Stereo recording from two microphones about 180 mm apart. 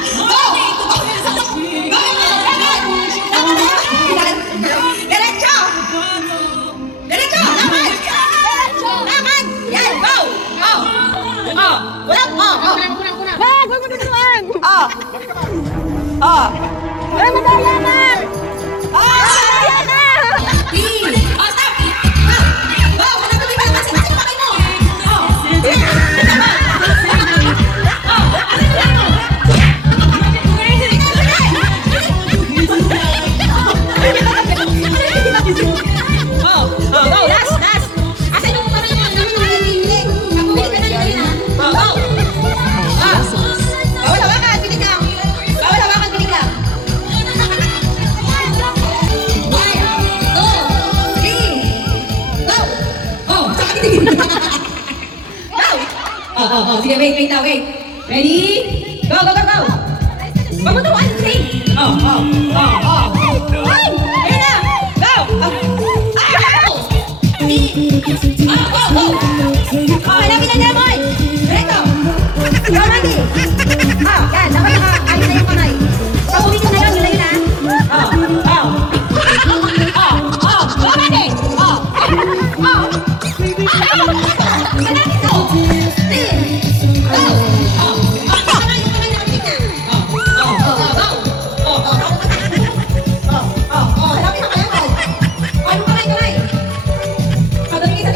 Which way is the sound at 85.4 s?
60° right (ahead or behind).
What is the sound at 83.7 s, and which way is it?
Music, 25° left (ahead or behind).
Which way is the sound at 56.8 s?
55° right (ahead or behind).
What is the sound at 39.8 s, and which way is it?
Music, 60° right (ahead or behind).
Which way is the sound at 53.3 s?
60° right (ahead or behind).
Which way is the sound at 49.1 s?
55° right (ahead or behind).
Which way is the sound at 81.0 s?
30° left (ahead or behind).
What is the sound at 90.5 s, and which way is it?
Music, 70° right (ahead or behind).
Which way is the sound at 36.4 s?
65° right (ahead or behind).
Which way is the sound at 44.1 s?
55° right (ahead or behind).